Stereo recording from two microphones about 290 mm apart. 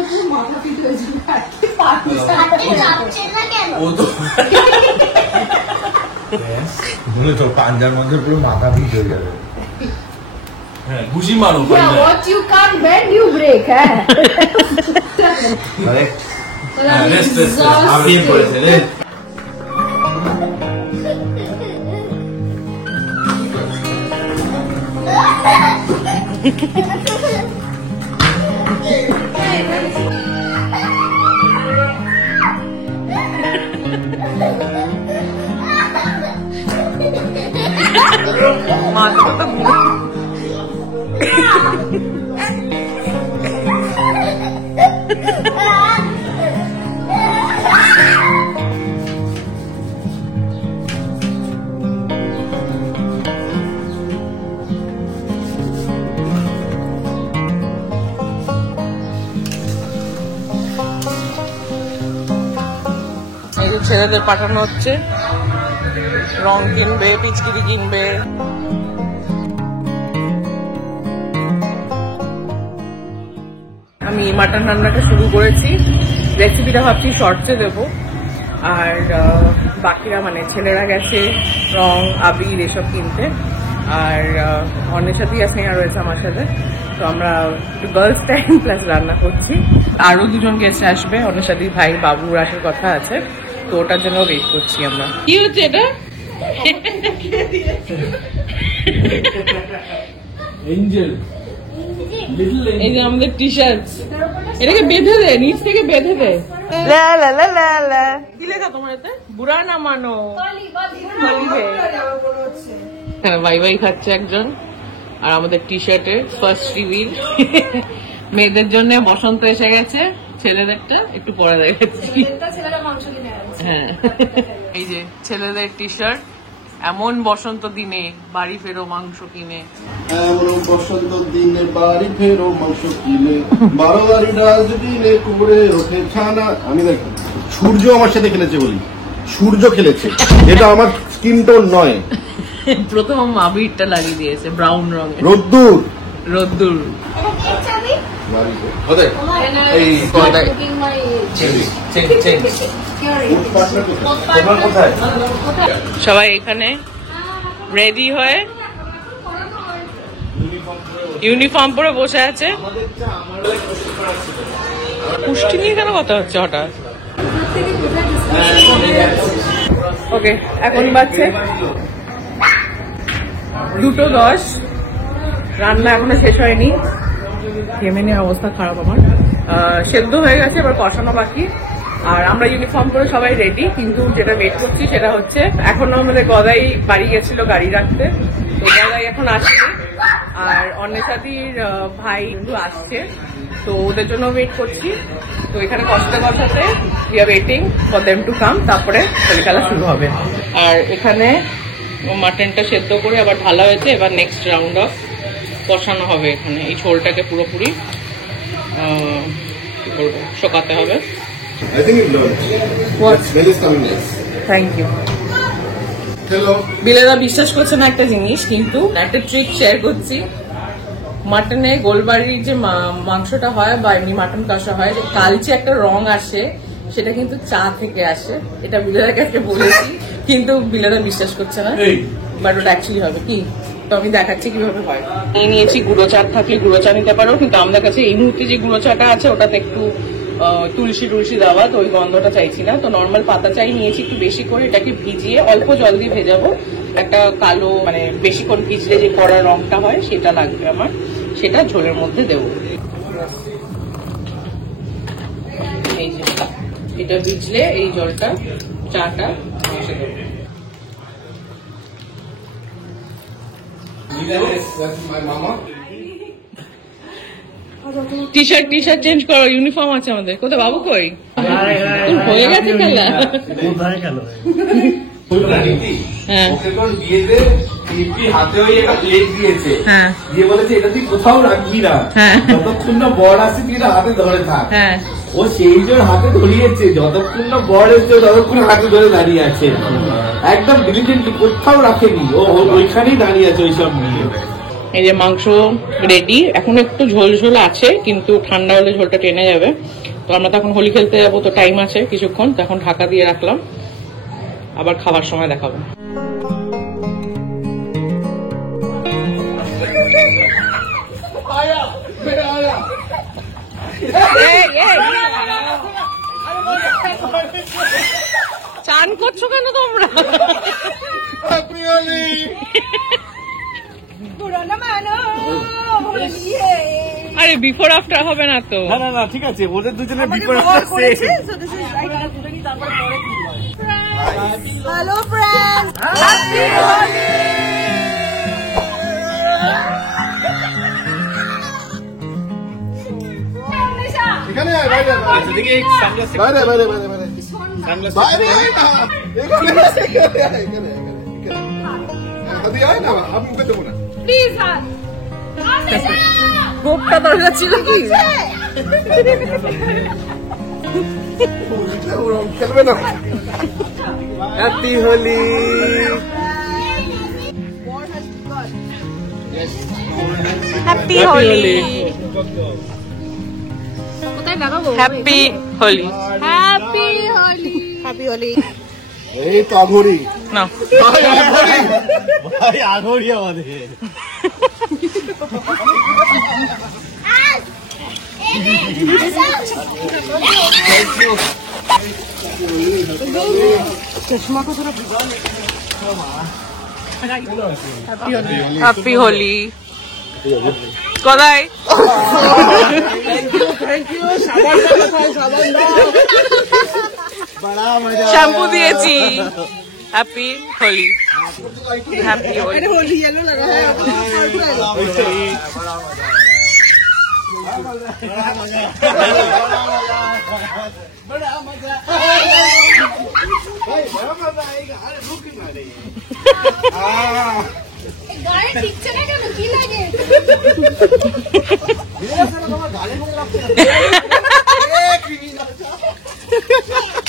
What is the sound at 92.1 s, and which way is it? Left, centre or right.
Speech, centre.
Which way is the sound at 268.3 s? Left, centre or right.
Centre.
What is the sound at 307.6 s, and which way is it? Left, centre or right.
Music, centre.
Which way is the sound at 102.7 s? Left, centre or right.
Centre.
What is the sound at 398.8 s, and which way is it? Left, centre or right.
Speech, centre.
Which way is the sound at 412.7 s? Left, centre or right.
Left.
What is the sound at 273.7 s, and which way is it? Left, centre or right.
A woman's voice, centre.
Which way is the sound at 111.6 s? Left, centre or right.
Centre.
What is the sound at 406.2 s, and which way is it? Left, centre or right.
Speech, centre.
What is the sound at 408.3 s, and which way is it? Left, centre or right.
Speech, centre.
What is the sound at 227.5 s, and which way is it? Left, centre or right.
Speech, centre.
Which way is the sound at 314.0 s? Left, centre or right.
Centre.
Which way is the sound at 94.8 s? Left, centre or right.
Centre.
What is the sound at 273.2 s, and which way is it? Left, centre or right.
Speech, centre.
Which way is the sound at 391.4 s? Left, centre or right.
Centre.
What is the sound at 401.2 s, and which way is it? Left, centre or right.
Speech, centre.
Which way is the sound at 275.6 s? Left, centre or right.
Centre.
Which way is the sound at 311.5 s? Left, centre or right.
Centre.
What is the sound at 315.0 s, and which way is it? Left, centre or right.
Chatter, centre.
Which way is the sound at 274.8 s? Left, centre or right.
Centre.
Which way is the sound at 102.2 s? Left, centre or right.
Centre.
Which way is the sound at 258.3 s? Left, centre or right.
Centre.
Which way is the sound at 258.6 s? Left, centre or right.
Centre.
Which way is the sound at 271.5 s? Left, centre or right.
Centre.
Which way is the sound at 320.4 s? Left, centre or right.
Centre.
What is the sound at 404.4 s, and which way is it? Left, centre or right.
Speech, left.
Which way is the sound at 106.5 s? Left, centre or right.
Centre.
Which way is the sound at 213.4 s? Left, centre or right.
Right.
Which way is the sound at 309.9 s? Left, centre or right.
Centre.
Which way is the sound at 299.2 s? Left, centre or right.
Centre.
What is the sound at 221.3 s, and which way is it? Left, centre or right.
Speech, centre.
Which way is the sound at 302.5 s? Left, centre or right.
Centre.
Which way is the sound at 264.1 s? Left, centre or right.
Centre.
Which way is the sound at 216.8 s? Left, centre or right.
Centre.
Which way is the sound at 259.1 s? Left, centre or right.
Centre.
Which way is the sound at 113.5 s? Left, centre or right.
Centre.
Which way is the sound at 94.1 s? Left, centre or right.
Centre.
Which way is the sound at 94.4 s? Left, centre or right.
Centre.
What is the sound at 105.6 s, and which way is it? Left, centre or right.
A woman's voice, centre.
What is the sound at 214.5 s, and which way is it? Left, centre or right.
Speech, centre.